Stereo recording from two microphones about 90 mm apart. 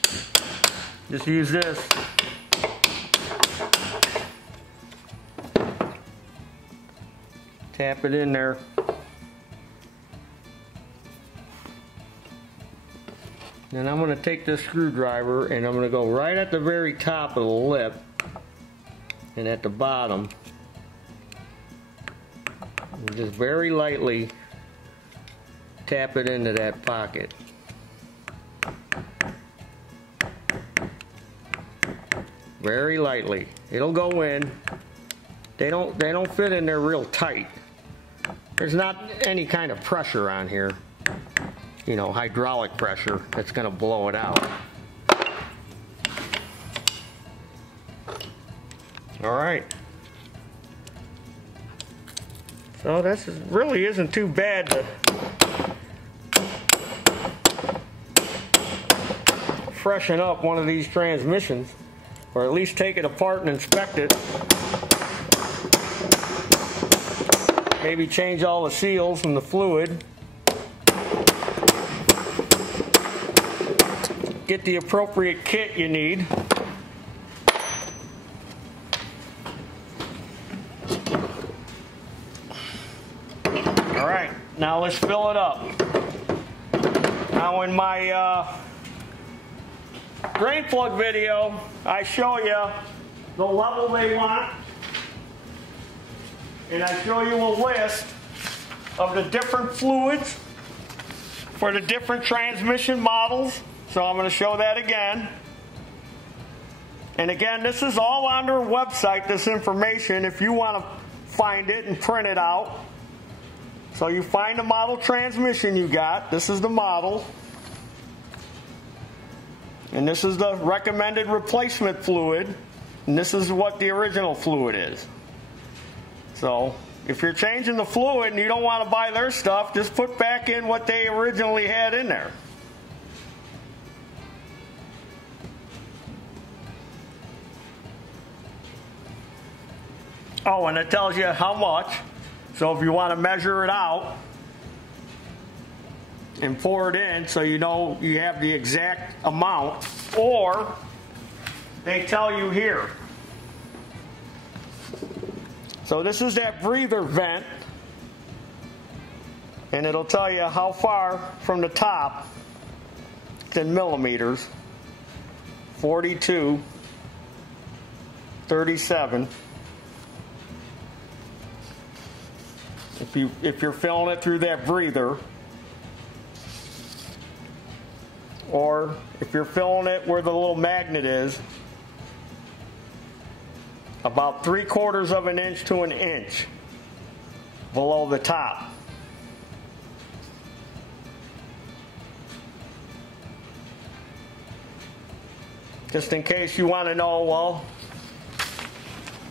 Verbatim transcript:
Just use this. Tap it in there. Then I'm going to take this screwdriver and I'm going to go right at the very top of the lip and at the bottom. And just very lightly tap it into that pocket. Very lightly. It'll go in. They don't they don't fit in there real tight. There's not any kind of pressure on here. You know, hydraulic pressure that's going to blow it out. All right. So this is, really isn't too bad to freshen up one of these transmissions, or at least take it apart and inspect it. Maybe change all the seals and the fluid. Get the appropriate kit you need. Alright, now let's fill it up. Now in my uh, drain plug video, I show you the level they want, and I show you a list of the different fluids for the different transmission models. So I'm going to show that again. And again, this is all on their website, this information, if you want to find it and print it out. So you find the model transmission you got. This is the model. And this is the recommended replacement fluid. And this is what the original fluid is. So if you're changing the fluid and you don't want to buy their stuff, just put back in what they originally had in there. Oh, and it tells you how much. So if you want to measure it out and pour it in so you know you have the exact amount, or they tell you here. So this is that breather vent, and it'll tell you how far from the top. It's in millimeters. forty-two, thirty-seven. If you if you're filling it through that breather, or if you're filling it where the little magnet is, about three quarters of an inch to an inch below the top. Just in case you want to know, well,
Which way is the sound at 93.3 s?
55° right (ahead or behind).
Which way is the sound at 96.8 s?
45° right (ahead or behind).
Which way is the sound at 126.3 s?
40° left (ahead or behind).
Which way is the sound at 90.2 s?
10° right (ahead or behind).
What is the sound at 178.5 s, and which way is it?
Speech, 40° left (ahead or behind).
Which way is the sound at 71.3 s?
Centre (ahead or behind).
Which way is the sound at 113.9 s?
35° left (ahead or behind).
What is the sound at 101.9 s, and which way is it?
A man's voice, 5° left (ahead or behind).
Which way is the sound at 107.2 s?
30° left (ahead or behind).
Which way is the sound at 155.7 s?
45° left (ahead or behind).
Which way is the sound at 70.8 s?
5° left (ahead or behind).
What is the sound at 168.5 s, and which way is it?
Speech, 40° left (ahead or behind).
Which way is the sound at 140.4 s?
20° left (ahead or behind).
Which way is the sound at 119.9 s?
45° left (ahead or behind).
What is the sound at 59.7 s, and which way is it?
Speech, 15° right (ahead or behind).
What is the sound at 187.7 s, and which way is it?
Speech, 40° left (ahead or behind).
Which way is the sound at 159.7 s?
45° left (ahead or behind).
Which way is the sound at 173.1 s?
50° left (ahead or behind).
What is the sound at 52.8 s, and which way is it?
Speech, 5° right (ahead or behind).